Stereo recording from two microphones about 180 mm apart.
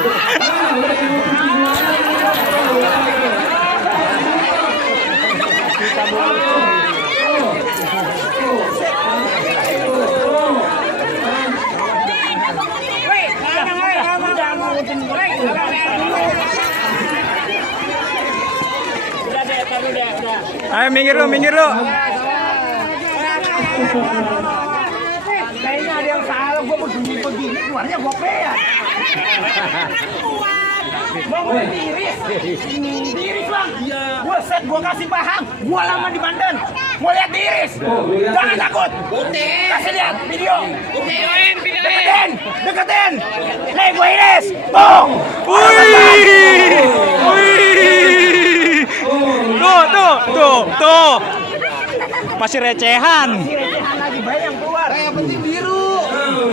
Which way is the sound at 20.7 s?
10° right (ahead or behind).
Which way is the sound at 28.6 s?
50° right (ahead or behind).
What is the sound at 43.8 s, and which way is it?
Speech, 25° right (ahead or behind).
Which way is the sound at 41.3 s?
60° right (ahead or behind).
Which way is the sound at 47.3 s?
Centre (ahead or behind).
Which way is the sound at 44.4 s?
5° right (ahead or behind).